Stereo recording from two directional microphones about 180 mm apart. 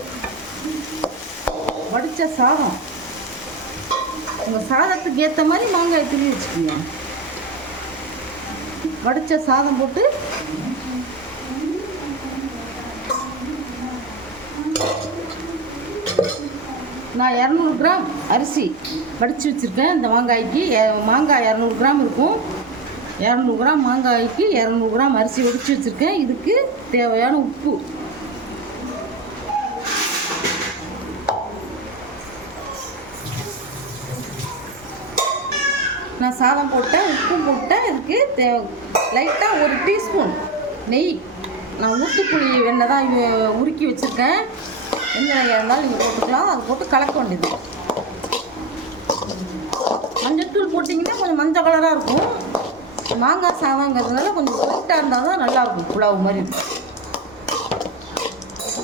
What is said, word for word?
வடித்த சாதம் உங்கள் சாதத்துக்கு ஏற்ற மாதிரி மாங்காய் துருவி வச்சுக்கோங்க. வடித்த சாதம் போட்டு நான் இரநூறு கிராம் அரிசி வடித்து வச்சுருக்கேன். இந்த மாங்காய்க்கு மாங்காய் இரநூறு கிராம் இருக்கும். இரநூறு கிராம் மாங்காய்க்கு இரநூறு கிராம் அரிசி வடித்து வச்சுருக்கேன். இதுக்கு தேவையான உப்பு, நான் சாதம் போட்டேன், உப்பும் போட்டேன். இதுக்கு தே லைட்டாக ஒரு டீஸ்பூன் நெய், நான் ஊத்துப்புளி வெண்ணெய் தான் உருக்கி வச்சுருக்கேன். எந்த நெய்யாக இருந்தாலும் நீங்கள் போட்டுக்கலாம். அதை போட்டு கலக்க வேண்டியது. மஞ்சள்தூள் போட்டிங்கன்னா கொஞ்சம் மஞ்சள் கலராக இருக்கும். மாங்காய் சாதங்கிறதுனால கொஞ்சம் ஒயிட்டாக இருந்தால் தான் நல்லாயிருக்கும், புலாவு மாதிரி இருக்கும்.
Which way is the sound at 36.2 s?
55° right (ahead or behind).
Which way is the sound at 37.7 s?
60° right (ahead or behind).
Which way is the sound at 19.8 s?
50° right (ahead or behind).